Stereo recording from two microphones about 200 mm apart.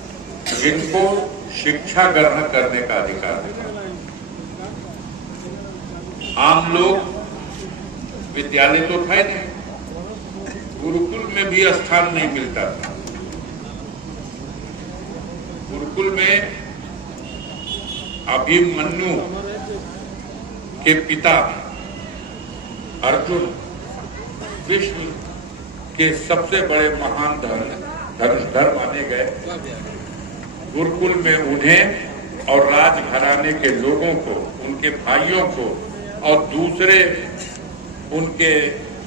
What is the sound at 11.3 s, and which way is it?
A man's voice, 25° right (ahead or behind).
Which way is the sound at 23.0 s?
25° right (ahead or behind).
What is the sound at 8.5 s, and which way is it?
A man's voice, 30° right (ahead or behind).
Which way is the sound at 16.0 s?
25° right (ahead or behind).